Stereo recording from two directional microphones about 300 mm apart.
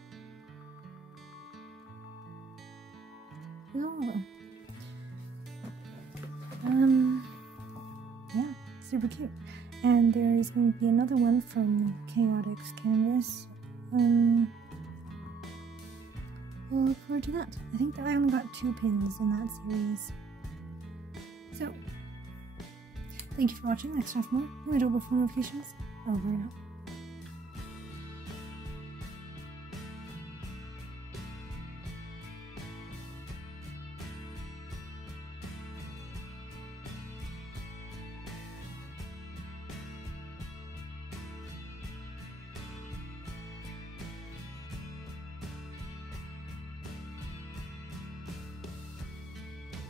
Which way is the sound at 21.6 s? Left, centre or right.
Right.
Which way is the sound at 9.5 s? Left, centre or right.
Right.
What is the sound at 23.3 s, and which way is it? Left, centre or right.
Speech, right.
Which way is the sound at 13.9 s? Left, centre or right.
Centre.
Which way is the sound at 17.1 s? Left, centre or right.
Right.